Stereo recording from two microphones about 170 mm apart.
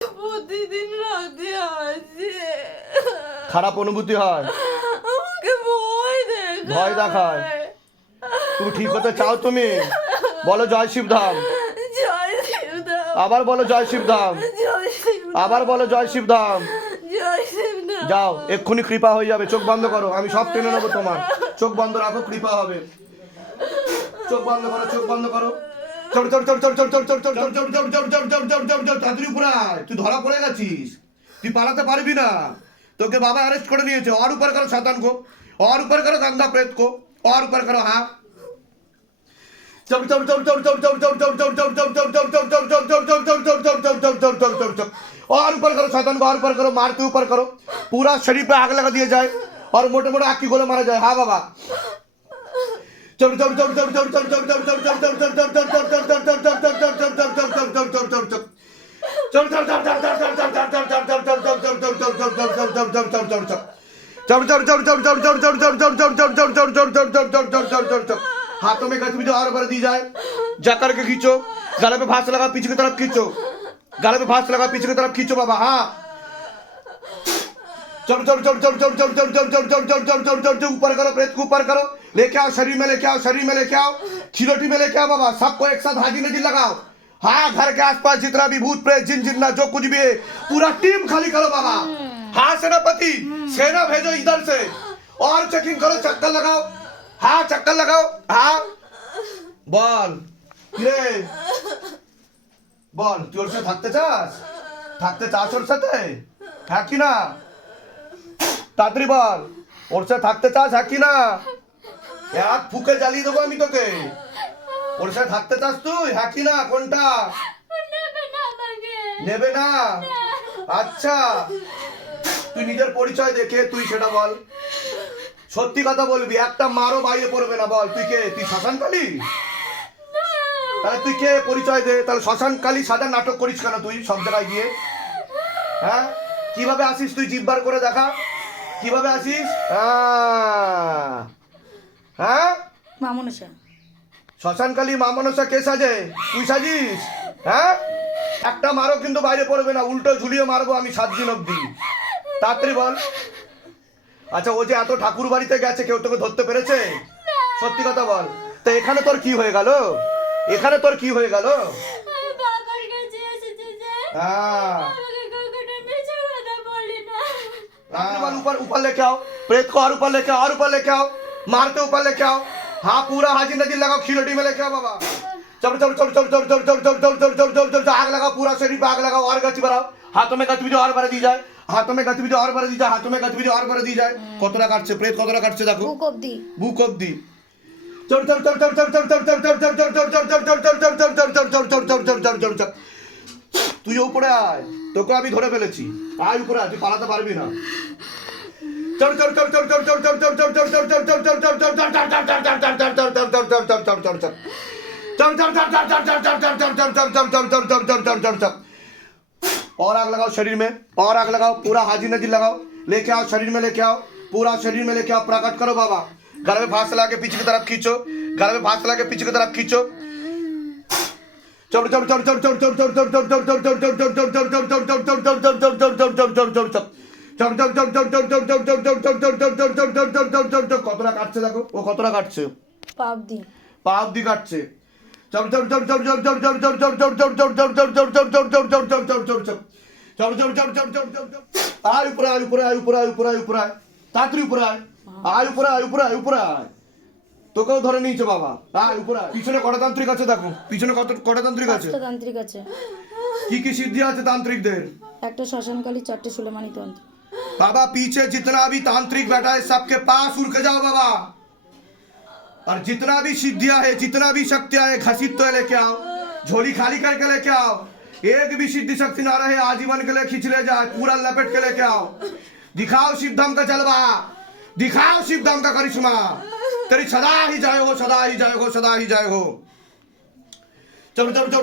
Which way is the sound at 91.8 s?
15° right (ahead or behind).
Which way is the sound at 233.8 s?
5° left (ahead or behind).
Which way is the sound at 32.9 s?
70° right (ahead or behind).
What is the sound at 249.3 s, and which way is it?
A man's voice, 40° right (ahead or behind).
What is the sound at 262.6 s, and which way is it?
A man's voice, 90° right.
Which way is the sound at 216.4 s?
10° right (ahead or behind).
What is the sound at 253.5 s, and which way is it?
A man's voice, 90° right.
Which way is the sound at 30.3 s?
55° right (ahead or behind).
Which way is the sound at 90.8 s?
5° left (ahead or behind).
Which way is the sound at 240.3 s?
55° right (ahead or behind).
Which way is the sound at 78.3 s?
30° right (ahead or behind).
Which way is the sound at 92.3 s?
5° left (ahead or behind).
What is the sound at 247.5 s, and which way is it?
Speech, 25° right (ahead or behind).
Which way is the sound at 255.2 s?
25° right (ahead or behind).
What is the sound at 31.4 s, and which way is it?
Speech, 70° right (ahead or behind).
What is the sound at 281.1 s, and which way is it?
Speech, 65° right (ahead or behind).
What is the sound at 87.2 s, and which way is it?
Music, 25° right (ahead or behind).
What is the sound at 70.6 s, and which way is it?
A man's voice, centre (ahead or behind).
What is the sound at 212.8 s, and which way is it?
Speech, 25° right (ahead or behind).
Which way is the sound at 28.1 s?
50° right (ahead or behind).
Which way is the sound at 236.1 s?
10° left (ahead or behind).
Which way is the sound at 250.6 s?
90° right.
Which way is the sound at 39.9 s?
20° right (ahead or behind).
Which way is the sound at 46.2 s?
10° right (ahead or behind).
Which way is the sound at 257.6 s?
90° right.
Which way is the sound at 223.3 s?
10° right (ahead or behind).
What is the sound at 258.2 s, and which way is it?
A man's voice, 90° right.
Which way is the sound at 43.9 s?
20° right (ahead or behind).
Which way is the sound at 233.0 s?
25° right (ahead or behind).